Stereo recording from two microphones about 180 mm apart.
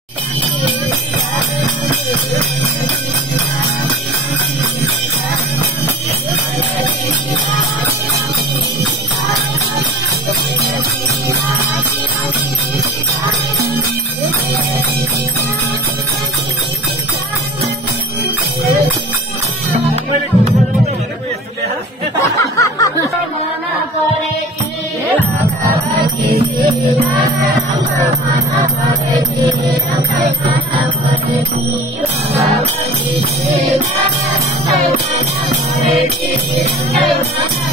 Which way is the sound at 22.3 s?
20° left (ahead or behind).